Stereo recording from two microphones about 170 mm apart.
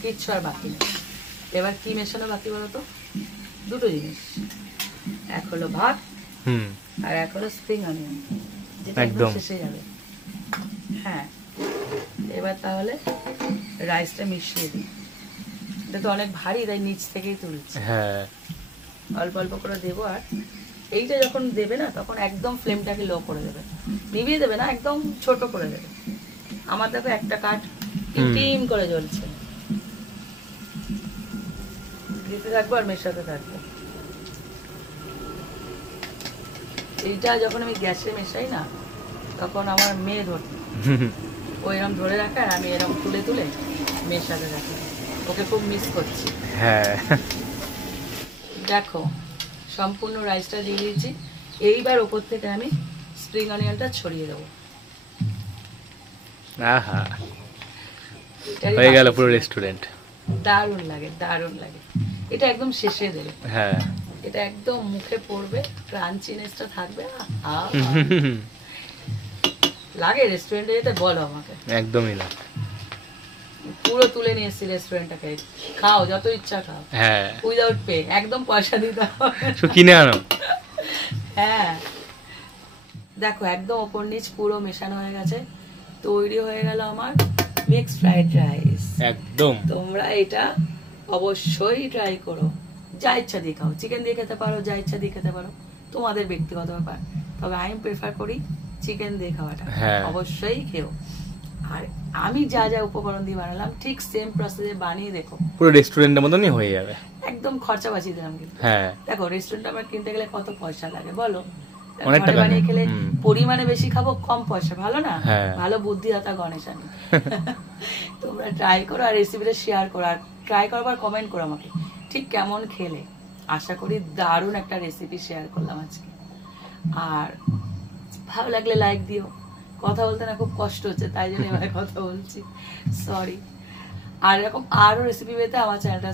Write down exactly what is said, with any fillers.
কিচ্ছু আর বাকি নেই। এবার কি মেশানো বাকি বলো তো? দুটো জিনিস, এক হলো ভাত আর এক হলো স্প্রিং অনিয়ন, যেটা একদম শেষে যাবে। হ্যাঁ, এবার তাহলে রাইসটা মিশিয়ে দিই। এটা তো অনেক ভারী, তাই নিচ থেকেই তুলছি। হ্যাঁ, অল্প অল্প করে দেবো। আর এইটা যখন দেবে না তখন একদম ফ্লেমটাকে লো করে দেবে, নিভিয়ে দেবে না, একদম ছোট করে দেবে। আমার দেখো একটা কাঠ টিম করে জ্বলছে, দিতে থাকবো আর মেশাতে থাকবো। এইটা যখন আমি গ্যাসে মেশাই না তখন আমার মেয়ে ধরত, ও এরকম ধরে রাখে আর আমি এরকম তুলে তুলে মেশাতে থাকি। ওকে খুব মিস করছি। হ্যাঁ, দেখো সম্পূর্ণ রাইসটা দিয়ে দিয়েছি। এইবার ওপর থেকে আমি স্প্রিং অনিয়নটা ছড়িয়ে দেবো। আহা, হয়ে গেল পুরো রেস্টুরেন্ট। দারুণ লাগে, দারুণ লাগে। এটা একদম শেষে দেবে। হ্যাঁ, এটা একদম মুখে পড়বে, ক্রাঞ্চিনেসটা থাকবে। লাগে রেস্টুরেন্টে যেতে? বলো আমাকে। একদমই না, পুরো তুলে নিয়ে এসেছি রেস্টুরেন্টটাকে। খাও, যত ইচ্ছা খাও। হ্যাঁ, উইদাউট পে, একদম পয়সা দিতে হবে, কিনে আনো। হ্যাঁ, দেখো একদম ওপর নিচ পুরো মেশানো হয়ে গেছে। তৈরি হয়ে গেল আমার মিক্সড ফ্রাইড রাইস। একদম, তোমরা এটা অবশ্যই ট্রাই করো। যা ইচ্ছা দিয়ে খাও, চিকেন দিয়ে খেতে পারো, যা ইচ্ছা দিয়ে খেতে পারো, তোমাদের ব্যক্তিগত ব্যাপার। তবে আমি প্রেফার করি চিকেন দিয়ে খাওয়াটা। অবশ্যই খেও। আর আমি যা যা উপকরণ দিয়ে বানালাম ঠিক সেম প্রসেসে বানিয়ে দেখো, পুরো রেস্টুরেন্টের মতনই হয়ে যাবে। একদম খরচা বাঁচিয়ে দিলাম কিন্তু। হ্যাঁ, দেখো রেস্টুরেন্টে আমরা কিনতে গেলে কত পয়সা লাগে বলো? অনেক টাকা বানিয়ে খেলে পরিমাণে বেশি খাবো, কম পয়সা। ভালো না? ভালো বুদ্ধিদাতা গণেশ আমি। তোমরা ট্রাই করো আর রেসিপিটা শেয়ার করো, আর ট্রাই করবার কমেন্ট করো আমাকে ঠিক কেমন খেলে। আশা করি দারুণ একটা রেসিপি শেয়ার করলাম আজকে। আর ভালো লাগলে লাইক দিও। কথা বলতে না খুব কষ্ট হচ্ছে, তাই জন্য এভাবে কথা বলছি, সরি। আর এরকম আরো রেসিপি পেতে আমার চ্যানেলটা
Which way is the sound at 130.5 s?
20° left (ahead or behind).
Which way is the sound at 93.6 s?
15° left (ahead or behind).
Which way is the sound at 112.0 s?
25° right (ahead or behind).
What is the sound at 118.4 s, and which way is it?
Speech, 20° left (ahead or behind).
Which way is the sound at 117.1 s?
30° right (ahead or behind).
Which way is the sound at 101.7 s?
20° left (ahead or behind).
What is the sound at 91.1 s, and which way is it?
Speech, 55° left (ahead or behind).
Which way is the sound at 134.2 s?
20° left (ahead or behind).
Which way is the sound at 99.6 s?
25° right (ahead or behind).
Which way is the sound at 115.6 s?
20° left (ahead or behind).